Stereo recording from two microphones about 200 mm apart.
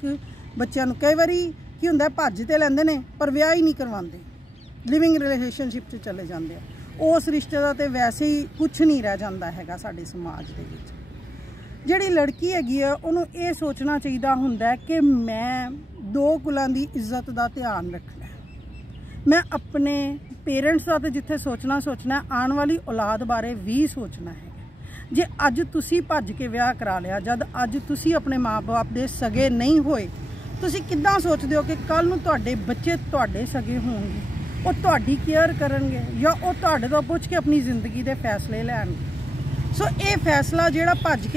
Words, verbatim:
ਬੱਚਿਆਂ ਨੂੰ ਕਈ ਵਾਰੀ ਕੀ ਹੁੰਦਾ ਭੱਜ ਤੇ ਲੈਂਦੇ ਨੇ ਪਰ ਵਿਆਹ ਹੀ ਨਹੀਂ ਕਰਵਾਉਂਦੇ, ਲਿਵਿੰਗ ਰਿਲੇਸ਼ਨਸ਼ਿਪ 'ਚ ਚਲੇ ਜਾਂਦੇ ਆ। उस रिश्ते का तो वैसे ही कुछ नहीं रह जाता है साडे समाज दे विच। जिहड़ी लड़की हैगी है उन्होंने ये सोचना चाहिए हुंदा कि मैं दो कुलां दी इज्जत का ध्यान रखना है, मैं अपने पेरेंट्स का तो जिथे सोचना सोचना है, आने वाली औलाद बारे भी सोचना है। जे अज तुसी भज के विआह करा लिया, जद अज तुसी अपने माँ बाप दे सगे नहीं होए, तुसी किद्दां सोचदे हो कि कल नूं तुहाडे बच्चे तुहाडे सगे होणगे, वो तुहाडी केयर करनगे या वो तुहाडे तो पुछ के अपनी जिंदगी के फैसले लैणगे। सो ये फैसला जिहड़ा भज के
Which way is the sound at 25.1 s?
10° left (ahead or behind).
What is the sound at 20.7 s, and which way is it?
Speech, 10° left (ahead or behind).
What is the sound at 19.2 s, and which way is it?
Speech, 10° left (ahead or behind).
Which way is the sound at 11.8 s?
15° left (ahead or behind).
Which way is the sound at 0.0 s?
10° left (ahead or behind).